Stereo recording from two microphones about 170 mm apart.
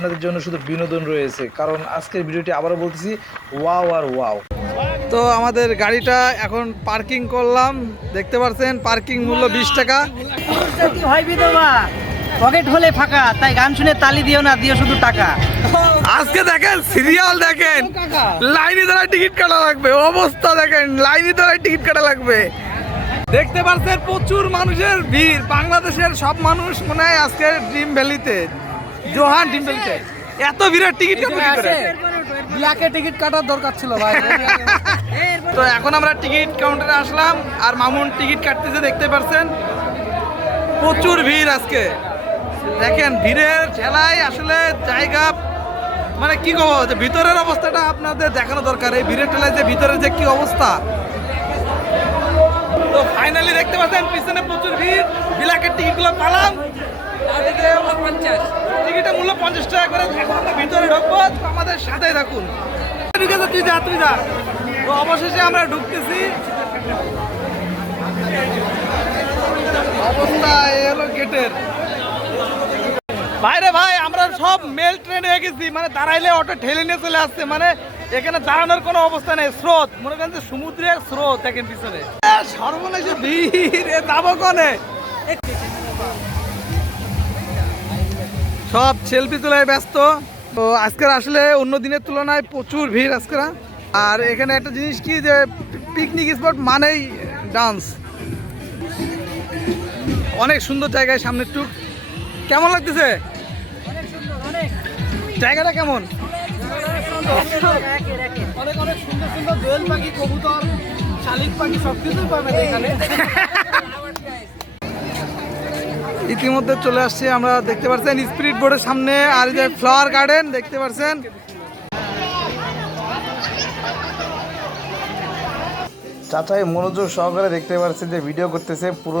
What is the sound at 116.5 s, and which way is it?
Speech, centre (ahead or behind).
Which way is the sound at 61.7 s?
5° left (ahead or behind).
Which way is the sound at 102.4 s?
30° left (ahead or behind).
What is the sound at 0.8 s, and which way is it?
A man's voice, centre (ahead or behind).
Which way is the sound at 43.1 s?
Centre (ahead or behind).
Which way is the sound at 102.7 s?
15° left (ahead or behind).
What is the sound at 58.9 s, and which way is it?
Speech, 5° left (ahead or behind).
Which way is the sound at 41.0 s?
Centre (ahead or behind).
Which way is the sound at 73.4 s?
5° left (ahead or behind).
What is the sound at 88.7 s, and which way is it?
Speech, 5° left (ahead or behind).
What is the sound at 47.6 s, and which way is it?
Speech, 10° left (ahead or behind).